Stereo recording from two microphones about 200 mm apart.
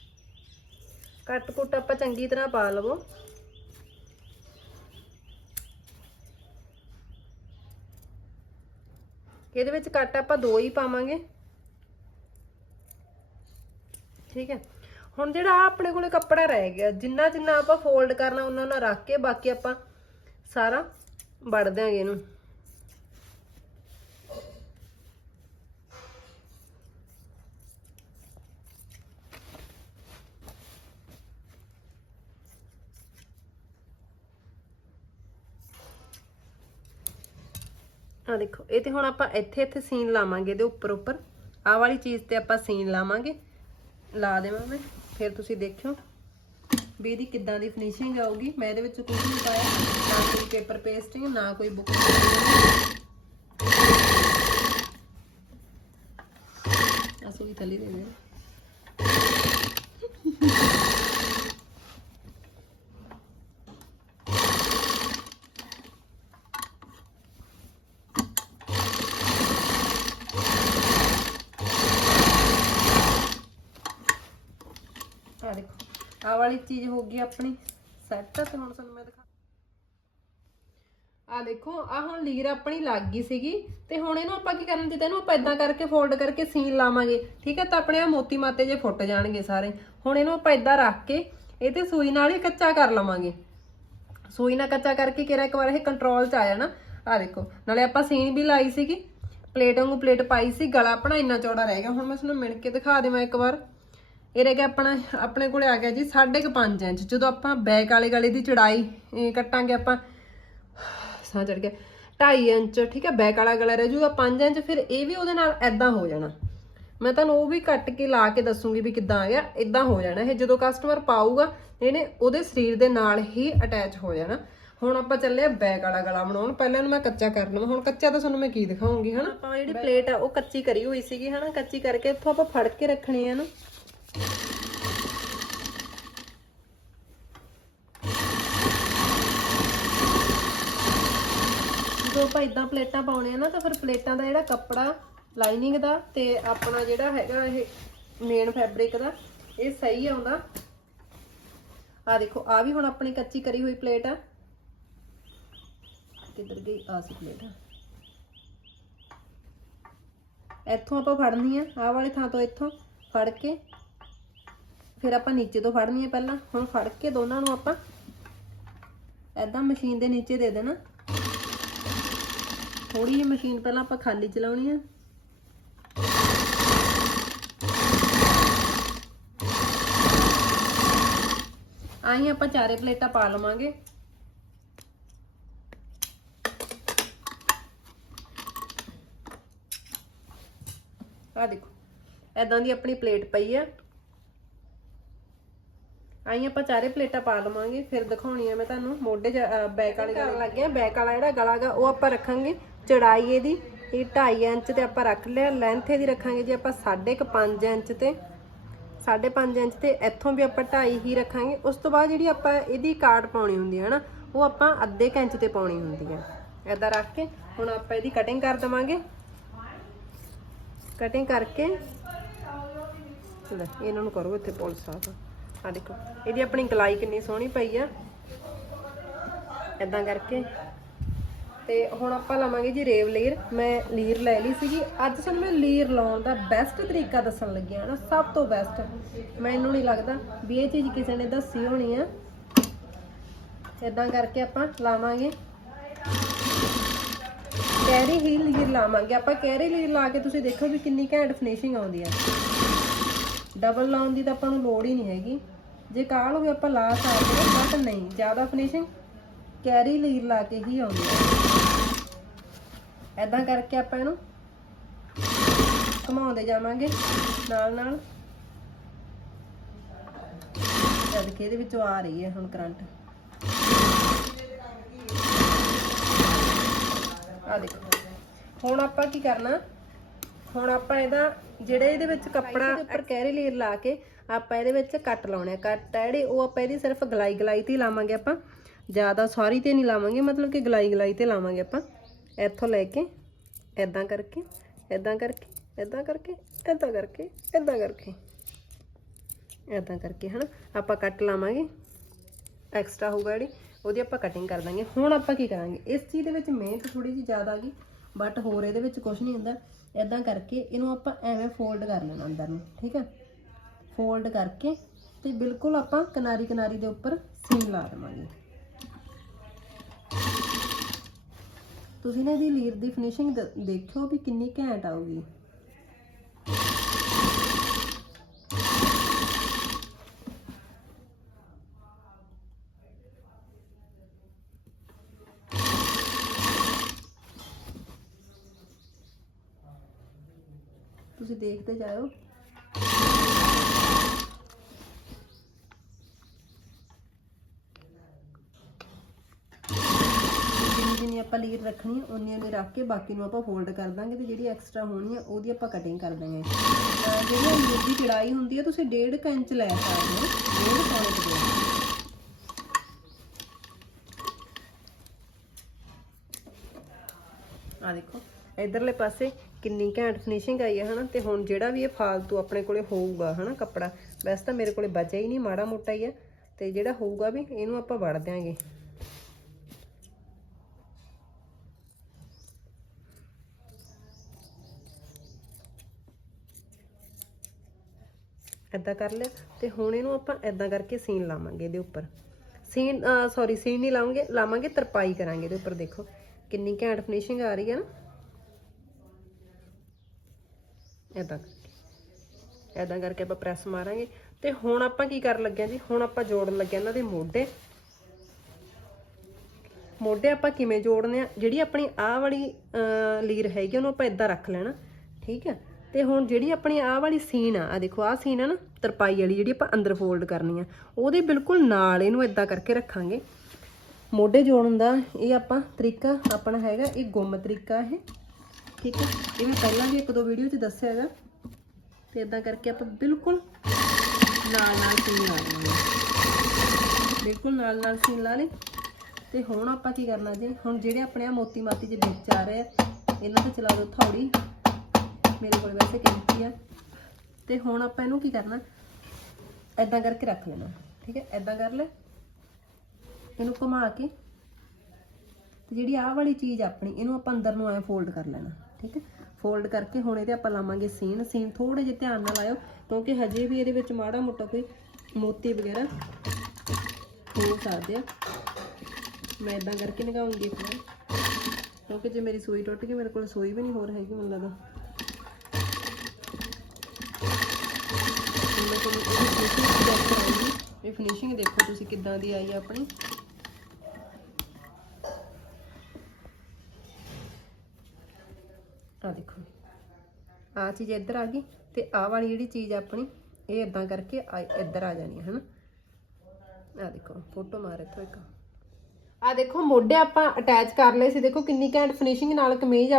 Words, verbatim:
ਕੱਟ ਕੁੱਟ ਆਪਾਂ ਚੰਗੀ ਤਰ੍ਹਾਂ ਪਾ ਲਵੋ। ਇਹਦੇ ਵਿੱਚ ਕੱਟ ਆਪਾਂ ਦੋ ਹੀ ਪਾਵਾਂਗੇ, ठीक है। हुण जिहड़ा अपने कोले कपड़ा रह गया, जिन्ना जिन्ना आपां फोल्ड करना उन्ना उन्ना रख के बाकी आपां सारा वड़ देंगे इहनूं। आ देखो ये तो हुण आपां इत्थे इत्थे सीन लावांगे, इहदे उपर उपर आ वाली चीज़ ते आपां सीन लावांगे। ला देवां मैं, फिर तुसीं देखियो भी इहदी किद्दां दी फिनिशिंग आऊगी। मैं इहदे विच कुछ नहीं पाया, ना कोई पेपर पेस्टिंग, ना कोई बुक। असली थली दे दे देखो आ वाली चीज होगी अपनी सैट। ते हुण तुहानूं मैं दिखा, आ देखो आ हुण लीर अपनी लग गई सीगी। ते हुण इहनूं आपां की करना, जिद्दां इहनूं आपां इदां करके फोल्ड करके सीन लावांगे, ठीक है। तां अपने आ मोती माते जे फुट जाणगे सारे। हुण इहनूं आपां इदां रख के इह ते सूई नाल ही कच्चा कर लवांगे। सूई नाल कच्चा करके किरा एक बार इह कंट्रोल च आ जाना। आ देखो नाले आपां सीन भी लाई सीगी, प्लेट वांगू प्लेट पाई सी, गला अपना इन्ना चौड़ा रह गया। हुण मैं तुहानूं मिण के दिखा देवां एक बार। ये रह गया अपना, अपने को आ गया जी साढ़े क पाँच इंच। जो आप बैक वाले गले की चौड़ाई कटांगे आप सा चढ़ गया ढाई इंच, ठीक है। बैक वाला गला रह जूगा पाँच इंच। फिर ये भी उहदे नाल ऐदां हो जाना। मैं तुहानूं वो भी कट के ला के दसूंगी भी किद्दां आ गया। इदां हो जाना है जो कस्टमर पाऊगा, इहने उहदे शरीर दे नाल ही अटैच हो जाना। हुण आपां चले बैक वाला गला बनाउण। पहले मैं कच्चा कर लवां। हुण कच्चा तो तुहानूं मैं की दिखाऊंगी, है ना। आपां जिहड़ी प्लेट आ वो कच्ची करी हुई सीगी, है ना। कच्ची करके इत्थों आपां फड़ के रखणी है ना। जो आप इदां प्लेटां पाउणे ना, तो फिर प्लेटां दा जिहड़ा कपड़ा लाइनिंग दा ते अपना जिहड़ा हैगा इह मेन फैब्रिक दा ये सही आउंदा। आ देखो आ भी हुण अपनी कच्ची करी हुई प्लेट आ। किधर गई आ सी प्लेट? इत्थों आपां फड़नी है, आ वाली थां तो इत्थों फड़ के फिर आपां नीचे तो फड़नी है पहला। हुण फड़ के दोनों नूं आपां ऐदां मशीन दे नीचे दे देना। थोड़ी जी मशीन पहला आपां खाली चलाउणी है। आई आपां चारे प्लेटां पा लवांगे। आ देखो ऐदां दी अपनी प्लेट पई है। आई आपां चारे प्लेटां पा लवांगे। फिर दिखाउणी है मैं तुहानूं मोढे बैक वाले गले लग गया। बैक वाला जिहड़ा गला गा वो आपां रखांगे चौड़ाई इहदी ये ढाई इंच ते आपां रख लिया। लेंथ इहदी रखांगे जी आपां साढ़े क पाँच इंच ते साढ़े पाँच इंच ते इत्थों भी आपां ढाई ही रखांगे। उस तो बाद जिहड़ी आपां इहदी काट पाउणी हुंदी है ना, वो आपां अद्धे क इंच ते पाउणी हुंदी है। इदां रख के हुण आपां इहदी कटिंग कर देवांगे। कटिंग करके इन्हां नूं करो इत्थे पुलिस आ। आ देखो इहदी अपनी गलाई कितनी सोहनी पई आ। इदां करके ते हुण आपां लवांगे जी रेव लीर। मैं लीर ले ली सीगी। अज तुहानूं मैं लीर लाउण दा बेस्ट तरीका दस्सण लगी हां ना, सब तो बेस्ट। मैनूं नहीं लगदा भी ये चीज़ किसी ने दस्सी होनी है। इदां करके आपां लावांगे कैरी ही लीर लावांगे। आपां कैरी लीर ला के तुसीं देखो भी कितनी घैंट फिनिशिंग आउंदी है। डबल लाउण दी तां आपां नूं लोड़ ही नहीं हैगी। जे काल होवे आपां ला सकदे, बट नहीं ज़्यादा फिनिशिंग ਕੈਰੀ ਲੀਰ ਲਾ ਕੇ ਹੀ ਆਉਂਦੀ ਹੈ। ਐਦਾਂ ਕਰਕੇ ਆਪਾਂ ਇਹਨੂੰ ਘੁਮਾਉਂਦੇ ਜਾਵਾਂਗੇ ਨਾਲ ਨਾਲ, ਜਦ ਕਿ ਇਹਦੇ ਵਿੱਚੋਂ ਆ ਰਹੀ ਹੈ ਹੁਣ ਕਰੰਟ। ਆ ਦੇਖੋ ਹੁਣ ਆਪਾਂ ਕੀ ਕਰਨਾ, ਹੁਣ ਆਪਾਂ ਇਹਦਾ ਜਿਹੜੇ ਇਹਦੇ ਵਿੱਚ ਕੱਪੜਾ ਉੱਪਰ ਕੈਰੀ ਲੀਰ ਲਾ ਕੇ ਆਪਾਂ ਇਹਦੇ ਵਿੱਚ ਕੱਟ ਲਾਉਣੇ ਆ। ਕੱਟ ਆ ਜਿਹੜੇ ਉਹ ਆਪਾਂ ਇਹਦੀ ਸਿਰਫ ਗਲਾਈ ਗਲਾਈ ਤੇ ਲਾਵਾਂਗੇ, ਆਪਾਂ ਜ਼ਿਆਦਾ ਸਾਰੀ ਤੇ ਨਹੀਂ ਲਾਵਾਂਗੇ, ਮਤਲਬ ਕਿ ਗਲਾਈ ਗਲਾਈ ਤੇ ਲਾਵਾਂਗੇ ਆਪਾਂ। ਇੱਥੋਂ ਲੈ ਕੇ ਇੱਦਾਂ ਕਰਕੇ ਇੱਦਾਂ ਕਰਕੇ ਇੱਦਾਂ ਕਰਕੇ ਇੱਦਾਂ ਕਰਕੇ ਇੱਦਾਂ ਕਰਕੇ ਇੱਦਾਂ ਕਰਕੇ ਹਨਾ ਆਪਾਂ ਕੱਟ ਲਾਵਾਂਗੇ। ਐਕਸਟਰਾ ਹੋਊਗਾ ਜਿਹੜੀ ਉਹਦੀ ਆਪਾਂ ਕਟਿੰਗ ਕਰ ਦਾਂਗੇ। ਹੁਣ ਆਪਾਂ ਕੀ ਕਰਾਂਗੇ, ਇਸ ਚੀਜ਼ ਦੇ ਵਿੱਚ ਮਿਹਨਤ ਥੋੜੀ ਜਿਹੀ ਜ਼ਿਆਦਾ ਆ ਗਈ, ਬਟ ਹੋਰ ਇਹਦੇ ਵਿੱਚ ਕੁਝ ਨਹੀਂ ਹੁੰਦਾ। ਇੱਦਾਂ ਕਰਕੇ ਇਹਨੂੰ ਆਪਾਂ ਐਵੇਂ ਫੋਲਡ ਕਰ ਲੈਣਾ ਅੰਦਰ ਨੂੰ, ਠੀਕ ਹੈ। ਫੋਲਡ ਕਰਕੇ ਤੇ ਬਿਲਕੁਲ ਆਪਾਂ ਕਿਨਾਰੀ ਕਿਨਾਰੀ ਦੇ ਉੱਪਰ ਸੀਨ ਲਾ ਦੇਵਾਂਗੇ। ਤੁਸੀਂ ਨੇ ਇਹਦੀ ਲੀਰ ਦੀ ਫਿਨਿਸ਼ਿੰਗ ਦੇਖਿਓ ਵੀ ਕਿੰਨੀ ਘੈਂਟ ਆਊਗੀ। ਤੁਸੀਂ ਦੇਖਦੇ ਜਾਓ। ਜਿੰਨੀ ਆਪਾਂ ਲੀਰ ਰੱਖਣੀ ਉਨੀ ਨੇ ਰੱਖ ਕੇ ਬਾਕੀ ਨੂੰ ਆਪਾਂ ਫੋਲਡ ਕਰ ਦਾਂਗੇ, ਤੇ ਜਿਹੜੀ ਐਕਸਟਰਾ ਹੋਣੀ ਆ ਉਹਦੀ ਆਪਾਂ ਕਟਿੰਗ ਕਰ ਦਾਂਗੇ। ਜਿਹੜੀ ਲੀਰ ਦੀ ਚੜਾਈ ਹੁੰਦੀ ਹੈ ਤੁਸੀਂ ਡੇਢ ਕੁ ਇੰਚ ਲੈ ਸਕਦੇ ਹੋ, ਡੇਢ ਪੌਣੇ ਕੁ। ਆ ਦੇਖੋ ਇਧਰਲੇ ਪਾਸੇ ਕਿੰਨੀ ਘੈਂਟ ਫਿਨਿਸ਼ਿੰਗ ਆਈ ਹੈ ਹਨਾ। ਤੇ ਹੁਣ ਜਿਹੜਾ ਵੀ ਇਹ ਫਾਲਤੂ ਆਪਣੇ ਕੋਲੇ ਹੋਊਗਾ ਹਨਾ ਕੱਪੜਾ, ਵੈਸੇ ਤਾਂ ਮੇਰੇ ਕੋਲੇ ਬਚਿਆ ਹੀ ਨਹੀਂ, ਮਾੜਾ ਮੋਟਾ ਹੀ ਆ, ਤੇ ਜਿਹੜਾ ਹੋਊਗਾ ਵੀ ਇਹਨੂੰ ਆਪਾਂ ਵੜ ਦਿਆਂਗੇ। ਇੱਦਾਂ ਕਰ ਲਿਆ ਤੇ ਹੁਣ ਇਹਨੂੰ ਆਪਾਂ ਇੱਦਾਂ ਕਰਕੇ ਸੀਨ ਲਾਵਾਂਗੇ ਇਹਦੇ ਉੱਪਰ। ਸੀਨ ਸੌਰੀ ਸੀਨ ਨਹੀਂ ਲਾਵਾਂਗੇ, ਲਾਵਾਂਗੇ ਤਰਪਾਈ ਕਰਾਂਗੇ ਇਹਦੇ ਉੱਪਰ। ਦੇਖੋ ਕਿੰਨੀ ਘੈਂਟ ਫਿਨਿਸ਼ਿੰਗ ਆ ਰਹੀ ਹੈ ਨਾ। ਇੱਦਾਂ ਕਰਕੇ ਇੱਦਾਂ ਕਰਕੇ ਆਪਾਂ ਪ੍ਰੈਸ ਮਾਰਾਂਗੇ। ਤੇ ਹੁਣ ਆਪਾਂ ਕੀ ਕਰਨ ਲੱਗੇ ਜੀ, ਹੁਣ ਆਪਾਂ ਜੋੜਨ ਲੱਗੇ ਇਹਨਾਂ ਦੇ ਮੋਢੇ। ਮੋਢੇ ਆਪਾਂ ਕਿਵੇਂ ਜੋੜਨੇ ਆ, ਜਿਹੜੀ ਆਪਣੀ ਆਹ ਵਾਲੀ ਲੀਰ ਹੈਗੀ ਉਹਨੂੰ ਆਪਾਂ ਇੱਦਾਂ ਰੱਖ ਲੈਣਾ, ਠੀਕ ਹੈ। ਤੇ ਹੁਣ ਜਿਹੜੀ ਆਪਣੀ ਆਹ ਵਾਲੀ ਸੀਨ ਆ, ਆ ਦੇਖੋ ਆਹ ਸੀਨ ਆ ਨਾ ਤਰਪਾਈ ਵਾਲੀ, ਜਿਹੜੀ ਆਪਾਂ ਅੰਦਰ ਫੋਲਡ ਕਰਨੀ ਆ, ਉਹਦੇ ਬਿਲਕੁਲ ਨਾਲ ਇਹਨੂੰ ਇੱਦਾਂ ਕਰਕੇ ਰੱਖਾਂਗੇ। ਮੋਢੇ ਜੋੜਨ ਦਾ ਇਹ ਆਪਾਂ ਤਰੀਕਾ ਆਪਣਾ ਹੈਗਾ, ਇਹ ਗੁੰਮ ਤਰੀਕਾ ਇਹ, ਠੀਕ ਹੈ। ਇਹ ਮੈਂ ਪਹਿਲਾਂ ਵੀ ਇੱਕ ਦੋ ਵੀਡੀਓ 'ਚ ਦੱਸਿਆ ਹੈਗਾ। ਤੇ ਇੱਦਾਂ ਕਰਕੇ ਆਪਾਂ ਬਿਲਕੁਲ ਨਾਲ ਨਾਲ ਸੀਨ ਲਾ ਲਵਾਂਗੇ, ਬਿਲਕੁਲ ਨਾਲ ਨਾਲ ਸੀਨ ਲਾ ਲਈ। ਤੇ ਹੁਣ ਆਪਾਂ ਕੀ ਕਰਨਾ ਜੀ, ਹੁਣ ਜਿਹੜੇ ਆਪਣੇ ਆ ਮੋਤੀ ਮਾਤੀ ਜੇ ਵਿੱਚ ਆ ਰਹੇ ਆ ਇਹਨਾਂ ਤੇ ਚਲਾ ਦਿਓ ਥੋੜੀ, ਮੇਰੇ ਕੋਲ ਵੈਸੇ ਕੈਂਚੀ ਆ। ਤੇ ਹੁਣ ਆਪਾਂ ਇਹਨੂੰ ਕੀ ਕਰਨਾ, ਇੱਦਾਂ ਕਰਕੇ ਰੱਖ ਲੈਣਾ, ਠੀਕ ਹੈ। ਇੱਦਾਂ ਕਰ ਲੈ, ਇਹਨੂੰ ਘੁਮਾ ਕੇ ਤੇ ਜਿਹੜੀ ਆਹ ਵਾਲੀ ਚੀਜ਼ ਆਪਣੀ ਇਹਨੂੰ ਆਪਾਂ ਅੰਦਰ ਨੂੰ ਐ ਫੋਲਡ ਕਰ ਲੈਣਾ, ਠੀਕ ਹੈ। ਫੋਲਡ ਕਰਕੇ ਹੁਣ ਇਹਦੇ ਆਪਾਂ ਲਾਵਾਂਗੇ ਸੀਨ। ਸੀਨ ਥੋੜੇ ਜਿਹੇ ਧਿਆਨ ਨਾਲ ਲਾਇਓ, ਕਿਉਂਕਿ ਹਜੇ ਵੀ ਇਹਦੇ ਵਿੱਚ ਮਾੜਾ ਮੋਟਾ ਕੋਈ ਮੋਤੀ ਵਗੈਰਾ ਹੋ ਸਕਦੇ ਆ। ਮੈਂ ਇੱਦਾਂ ਕਰਕੇ ਲਗਾਉਂਗੀ ਫਿਰ, ਕਿਉਂਕਿ ਜੇ ਮੇਰੀ ਸੂਈ ਟੁੱਟ ਗਈ, ਮੇਰੇ ਕੋਲ ਸੂਈ ਵੀ ਨਹੀਂ ਹੋਰ ਹੈਗੀ ਮੈਨੂੰ ਲੱਗਦਾ। ਇਹ ਫਿਨਿਸ਼ਿੰਗ ਦੇਖੋ ਤੁਸੀਂ ਕਿੱਦਾਂ ਦੀ ਆਈ ਆਪਣੀ। ਆ ਦੇਖੋ ਆਹ ਚੀਜ਼ ਇੱਧਰ ਆ ਗਈ, ਤੇ ਆਹ ਵਾਲੀ ਜਿਹੜੀ ਚੀਜ਼ ਆਪਣੀ ਇਹ ਇੱਦਾਂ ਕਰਕੇ ਇੱਧਰ ਆ ਜਾਣੀ ਹੈ ਹਨਾ। ਆ ਦੇਖੋ ਫੋਟੋ ਮਾਰ ਇੱਥੋਂ ਇੱਕ। ਆ ਦੇਖੋ ਮੋਢੇ ਆਪਾਂ ਅਟੈਚ ਕਰ ਲਏ ਸੀ, ਦੇਖੋ ਕਿੰਨੀ ਘੈਂਟ ਫਿਨਿਸ਼ਿੰਗ ਨਾਲ ਕਮੀਜ਼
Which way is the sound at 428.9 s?
Centre (ahead or behind).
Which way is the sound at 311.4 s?
35° right (ahead or behind).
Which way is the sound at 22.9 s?
Centre (ahead or behind).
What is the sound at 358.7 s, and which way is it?
Speech, 25° right (ahead or behind).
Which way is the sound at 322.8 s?
30° right (ahead or behind).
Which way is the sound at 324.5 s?
20° right (ahead or behind).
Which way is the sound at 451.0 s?
35° right (ahead or behind).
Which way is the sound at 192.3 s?
25° right (ahead or behind).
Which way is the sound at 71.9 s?
Centre (ahead or behind).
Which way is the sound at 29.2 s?
Centre (ahead or behind).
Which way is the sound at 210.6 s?
20° right (ahead or behind).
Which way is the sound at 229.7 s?
Centre (ahead or behind).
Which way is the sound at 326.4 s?
Centre (ahead or behind).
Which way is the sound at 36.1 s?
Centre (ahead or behind).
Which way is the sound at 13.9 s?
Centre (ahead or behind).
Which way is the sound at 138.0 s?
Centre (ahead or behind).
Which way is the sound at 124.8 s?
20° left (ahead or behind).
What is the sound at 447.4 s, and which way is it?
Speech, 25° right (ahead or behind).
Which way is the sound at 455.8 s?
25° right (ahead or behind).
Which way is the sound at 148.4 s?
25° right (ahead or behind).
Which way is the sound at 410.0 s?
Centre (ahead or behind).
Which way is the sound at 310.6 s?
25° right (ahead or behind).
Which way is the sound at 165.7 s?
20° right (ahead or behind).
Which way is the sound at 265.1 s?
Centre (ahead or behind).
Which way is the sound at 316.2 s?
35° right (ahead or behind).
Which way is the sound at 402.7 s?
Centre (ahead or behind).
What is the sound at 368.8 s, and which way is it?
Speech, 5° right (ahead or behind).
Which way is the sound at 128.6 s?
25° left (ahead or behind).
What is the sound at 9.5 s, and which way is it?
A woman's voice, centre (ahead or behind).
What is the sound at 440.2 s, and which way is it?
Speech, 25° right (ahead or behind).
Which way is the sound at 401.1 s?
Centre (ahead or behind).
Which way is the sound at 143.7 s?
30° right (ahead or behind).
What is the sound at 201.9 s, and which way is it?
A woman's voice, 5° right (ahead or behind).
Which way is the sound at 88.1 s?
25° left (ahead or behind).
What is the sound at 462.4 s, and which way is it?
Speech, 25° right (ahead or behind).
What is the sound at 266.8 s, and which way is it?
Speech, centre (ahead or behind).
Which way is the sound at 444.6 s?
Centre (ahead or behind).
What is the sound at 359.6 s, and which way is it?
Speech, centre (ahead or behind).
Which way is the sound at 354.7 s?
20° right (ahead or behind).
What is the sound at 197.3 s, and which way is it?
A woman's voice, 20° right (ahead or behind).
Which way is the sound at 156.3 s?
30° right (ahead or behind).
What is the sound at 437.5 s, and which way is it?
Speech, 25° right (ahead or behind).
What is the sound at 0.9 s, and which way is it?
Speech, centre (ahead or behind).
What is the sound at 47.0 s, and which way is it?
Speech, 30° right (ahead or behind).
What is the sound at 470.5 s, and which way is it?
Sewing machine, centre (ahead or behind).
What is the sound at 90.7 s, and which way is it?
A woman's voice, 10° left (ahead or behind).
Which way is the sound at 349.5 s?
Centre (ahead or behind).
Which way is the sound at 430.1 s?
20° right (ahead or behind).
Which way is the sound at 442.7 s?
Centre (ahead or behind).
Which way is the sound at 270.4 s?
Centre (ahead or behind).